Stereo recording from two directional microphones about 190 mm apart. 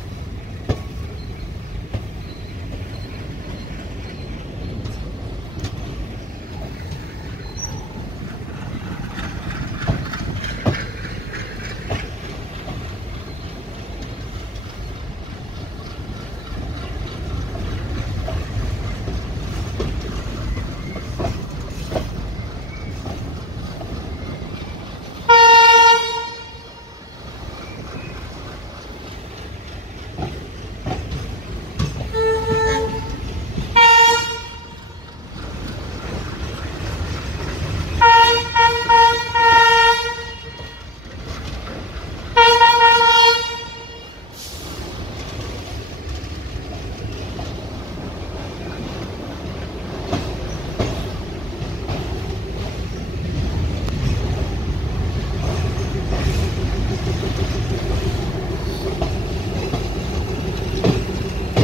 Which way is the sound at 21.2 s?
15° right (ahead or behind).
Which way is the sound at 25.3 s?
25° right (ahead or behind).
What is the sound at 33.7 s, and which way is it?
Vehicle, 30° right (ahead or behind).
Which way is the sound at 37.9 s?
10° right (ahead or behind).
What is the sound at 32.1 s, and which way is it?
Music, 60° right (ahead or behind).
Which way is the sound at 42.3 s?
10° right (ahead or behind).